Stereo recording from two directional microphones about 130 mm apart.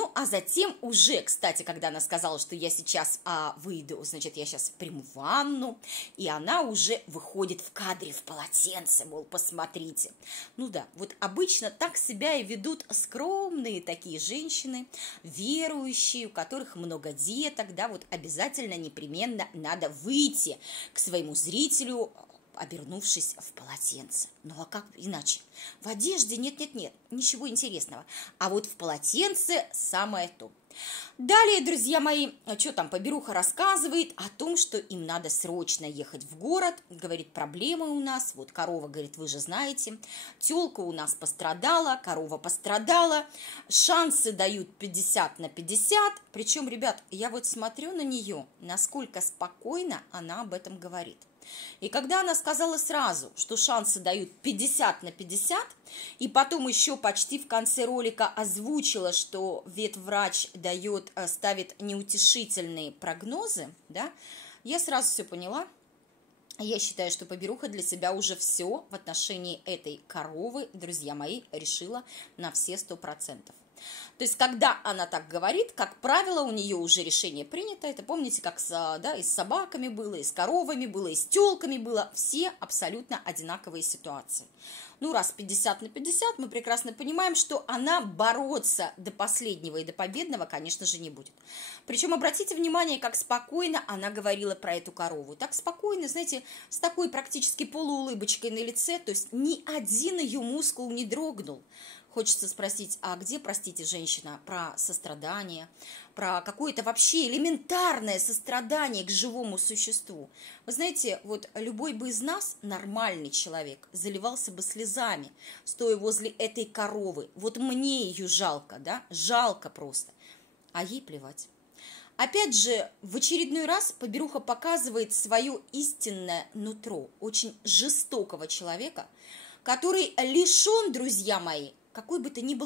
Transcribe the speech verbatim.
Ну, а затем уже, кстати, когда она сказала, что я сейчас а, выйду, значит, я сейчас приму ванну, и она уже выходит в кадре в полотенце, мол, посмотрите. Ну да, вот обычно так себя и ведут скромные такие женщины, верующие, у которых много деток, да, вот обязательно, непременно надо выйти к своему зрителю, обернувшись в полотенце. Ну а как иначе? В одежде нет-нет-нет, ничего интересного. А вот в полотенце самое то. Далее, друзья мои, что там, Поберуха рассказывает о том, что им надо срочно ехать в город. Говорит, проблемы у нас. Вот корова, говорит, вы же знаете. Тёлка у нас пострадала, корова пострадала. Шансы дают пятьдесят на пятьдесят. Причем, ребят, я вот смотрю на нее, насколько спокойно она об этом говорит. И когда она сказала сразу, что шансы дают пятьдесят на пятьдесят, и потом еще почти в конце ролика озвучила, что ветврач дает, ставит неутешительные прогнозы, да, я сразу все поняла. Я считаю, что Поберуха для себя уже все в отношении этой коровы, друзья мои, решила на все сто процентов. То есть, когда она так говорит, как правило, у нее уже решение принято. Это помните, как с, да, и с собаками было, и с коровами было, и с тёлками было. Все абсолютно одинаковые ситуации. Ну, раз пятьдесят на пятьдесят, мы прекрасно понимаем, что она бороться до последнего и до победного, конечно же, не будет. Причем, обратите внимание, как спокойно она говорила про эту корову. Так спокойно, знаете, с такой практически полуулыбочкой на лице, то есть ни один ее мускул не дрогнул. Хочется спросить, а где, простите, женщина, про сострадание, про какое-то вообще элементарное сострадание к живому существу? Вы знаете, вот любой бы из нас, нормальный человек, заливался бы слезами, стоя возле этой коровы. Вот мне ее жалко, да, жалко просто, а ей плевать. Опять же, в очередной раз Поберуха показывает свое истинное нутро очень жестокого человека, который лишен, друзья мои, какой бы то ни был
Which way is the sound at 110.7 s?
25° left (ahead or behind).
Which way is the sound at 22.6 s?
25° left (ahead or behind).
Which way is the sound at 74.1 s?
25° left (ahead or behind).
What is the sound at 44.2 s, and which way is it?
Speech, 25° left (ahead or behind).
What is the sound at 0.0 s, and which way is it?
A woman's voice, 20° left (ahead or behind).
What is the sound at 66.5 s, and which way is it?
A woman's voice, 25° left (ahead or behind).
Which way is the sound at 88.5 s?
25° left (ahead or behind).